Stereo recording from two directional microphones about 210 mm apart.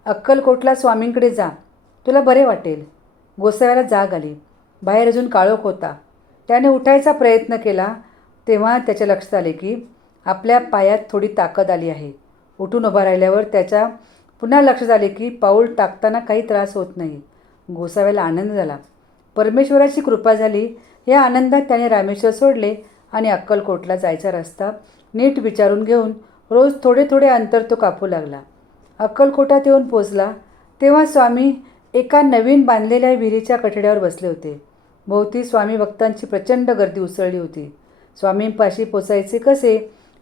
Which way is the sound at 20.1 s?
20° left (ahead or behind).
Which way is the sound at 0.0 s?
20° left (ahead or behind).